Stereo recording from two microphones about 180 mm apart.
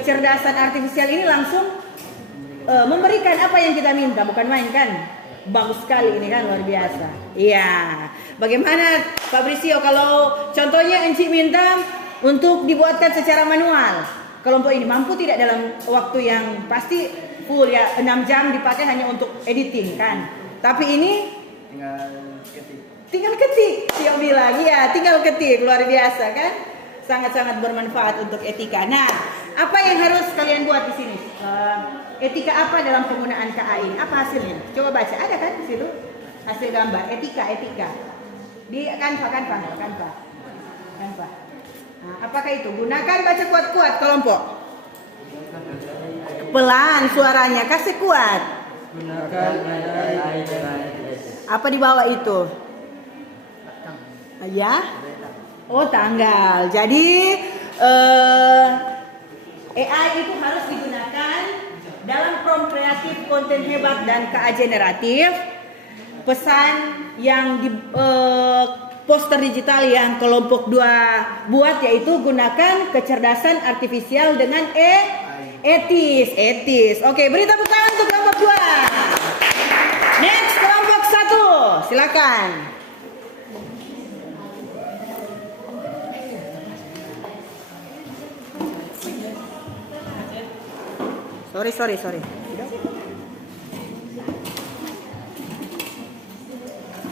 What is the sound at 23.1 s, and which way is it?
A woman's voice, 65° left (ahead or behind).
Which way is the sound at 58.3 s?
25° left (ahead or behind).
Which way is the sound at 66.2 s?
65° left (ahead or behind).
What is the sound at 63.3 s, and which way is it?
A woman's voice, 70° left (ahead or behind).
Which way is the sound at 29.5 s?
60° left (ahead or behind).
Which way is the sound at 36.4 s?
60° left (ahead or behind).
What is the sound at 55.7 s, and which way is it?
A woman's voice, 45° left (ahead or behind).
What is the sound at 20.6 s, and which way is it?
A woman's voice, 65° left (ahead or behind).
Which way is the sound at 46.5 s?
10° left (ahead or behind).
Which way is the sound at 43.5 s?
75° left (ahead or behind).